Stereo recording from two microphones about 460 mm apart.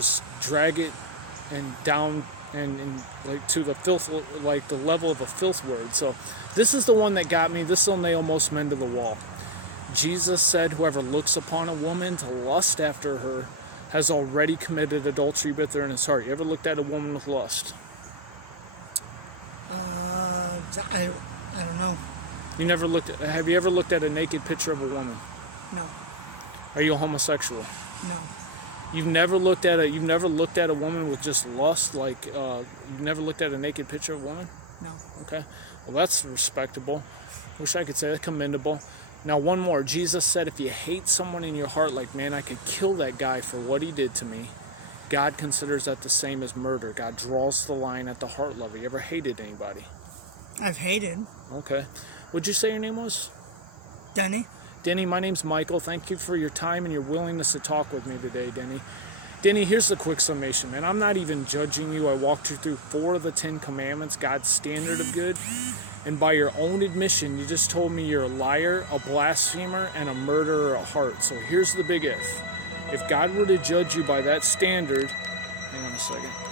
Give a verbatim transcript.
Just drag it and down and, and like to the filth, like the level of a filth word. So this is the one that got me. This will nail most men to the wall. Jesus said, whoever looks upon a woman to lust after her has already committed adultery with her in his heart. You ever looked at a woman with lust? Uh, I, I don't know. You never looked at, have you ever looked at a naked picture of a woman? No. Are you a homosexual? No. You've never looked at a, you've never looked at a woman with just lust, like, uh, you've never looked at a naked picture of a woman? No. Okay. Well, that's respectable. Wish I could say that. Commendable. Now, one more. Jesus said, if you hate someone in your heart, like, man, I could kill that guy for what he did to me, God considers that the same as murder. God draws the line at the heart level. You ever hated anybody? I've hated. Okay. What'd you say your name was? Denny. Denny, my name's Michael. Thank you for your time and your willingness to talk with me today, Denny. Denny, here's the quick summation, man. I'm not even judging you. I walked you through four of the Ten Commandments, God's standard of good. And by your own admission, you just told me you're a liar, a blasphemer, and a murderer at heart. So here's the big if. If God were to judge you by that standard, hang on a second.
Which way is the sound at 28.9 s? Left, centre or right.
Centre.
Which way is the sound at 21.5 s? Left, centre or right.
Right.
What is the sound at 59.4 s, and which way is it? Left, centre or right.
Speech, right.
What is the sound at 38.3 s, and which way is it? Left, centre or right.
Speech, centre.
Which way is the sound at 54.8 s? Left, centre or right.
Centre.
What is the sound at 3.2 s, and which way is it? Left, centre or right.
Speech, centre.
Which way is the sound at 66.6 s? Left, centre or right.
Right.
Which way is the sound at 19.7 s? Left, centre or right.
Right.